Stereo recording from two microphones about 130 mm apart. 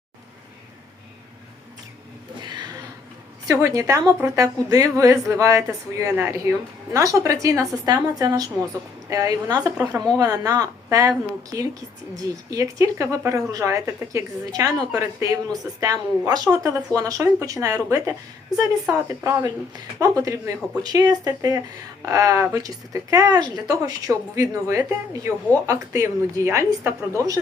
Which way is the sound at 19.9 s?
25° right (ahead or behind).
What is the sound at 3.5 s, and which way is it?
A woman's voice, 25° right (ahead or behind).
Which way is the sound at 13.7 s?
25° right (ahead or behind).